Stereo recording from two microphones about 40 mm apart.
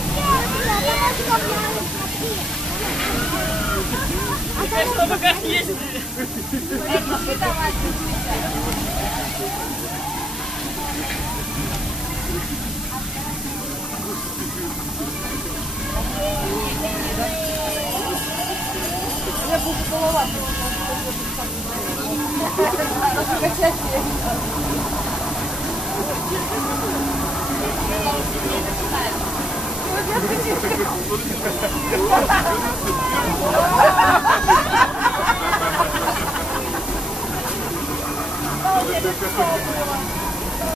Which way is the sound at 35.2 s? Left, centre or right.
Right.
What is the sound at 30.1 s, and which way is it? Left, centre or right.
Speech, centre.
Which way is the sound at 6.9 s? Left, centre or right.
Centre.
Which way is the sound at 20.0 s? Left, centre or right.
Centre.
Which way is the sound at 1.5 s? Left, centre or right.
Centre.